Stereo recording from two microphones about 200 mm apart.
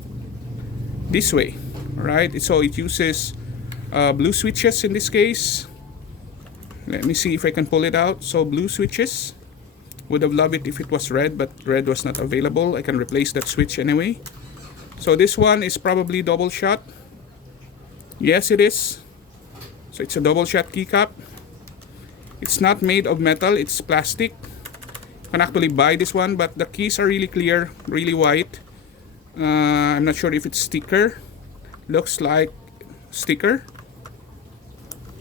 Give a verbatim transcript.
this way, right? So it uses uh, blue switches in this case. Let me see if I can pull it out. So blue switches. Would have loved it if it was red, but red was not available. I can replace that switch anyway. So this one is probably double shot. Yes, it is. So it's a double shot keycap. It's not made of metal, it's plastic. You can actually buy this one, but the keys are really clear, really white. Uh, I'm not sure if it's sticker. Looks like sticker.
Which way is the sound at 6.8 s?
55° left (ahead or behind).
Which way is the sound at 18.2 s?
50° left (ahead or behind).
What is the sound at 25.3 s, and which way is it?
Speech, 60° left (ahead or behind).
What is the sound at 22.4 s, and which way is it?
Speech, 55° left (ahead or behind).